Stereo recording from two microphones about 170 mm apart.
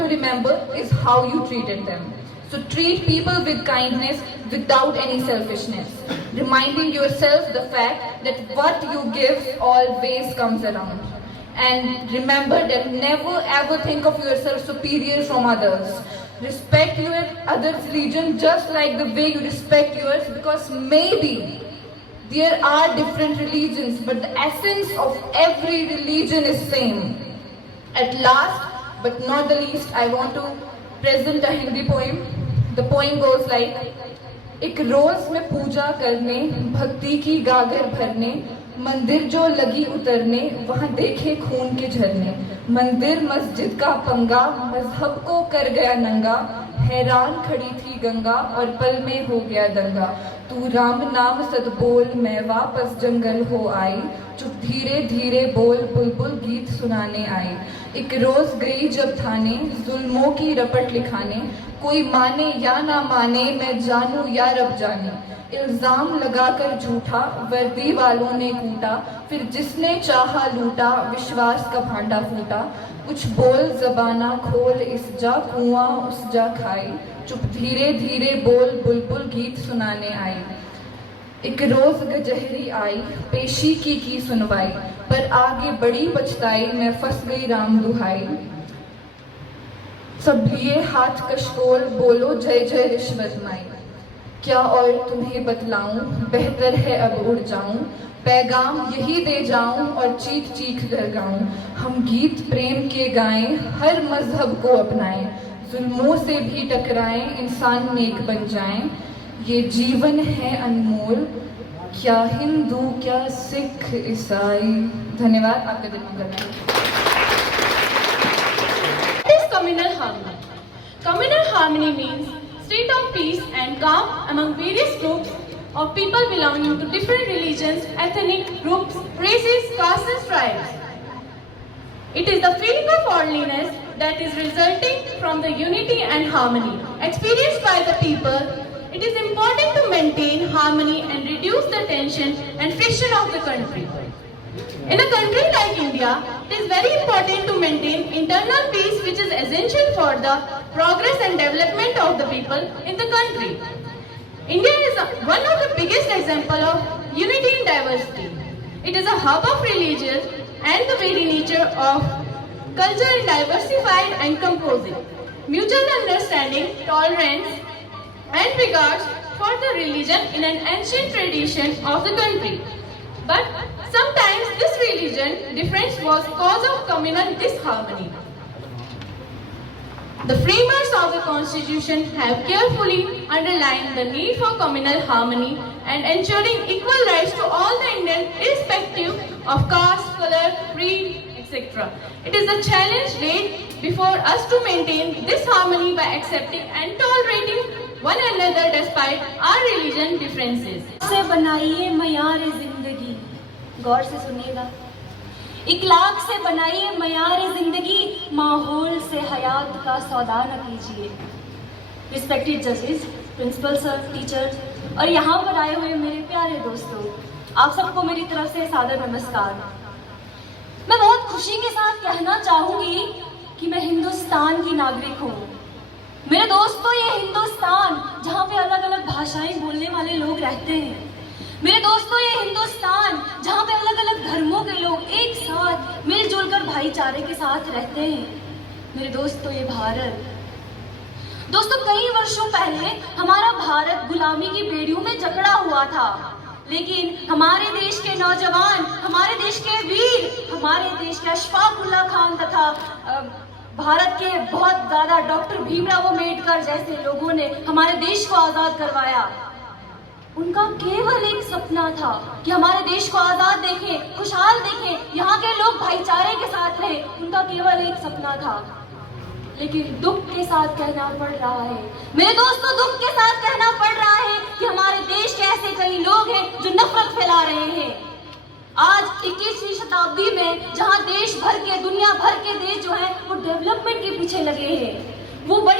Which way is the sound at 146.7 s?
20° right (ahead or behind).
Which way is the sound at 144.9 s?
20° right (ahead or behind).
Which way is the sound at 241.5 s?
25° right (ahead or behind).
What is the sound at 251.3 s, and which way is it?
A woman's voice, 20° right (ahead or behind).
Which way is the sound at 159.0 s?
20° right (ahead or behind).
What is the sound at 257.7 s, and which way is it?
A woman's voice, 25° right (ahead or behind).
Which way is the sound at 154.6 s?
20° right (ahead or behind).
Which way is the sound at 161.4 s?
20° right (ahead or behind).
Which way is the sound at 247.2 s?
20° right (ahead or behind).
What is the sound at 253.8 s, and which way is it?
A woman's voice, 20° right (ahead or behind).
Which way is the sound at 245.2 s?
20° right (ahead or behind).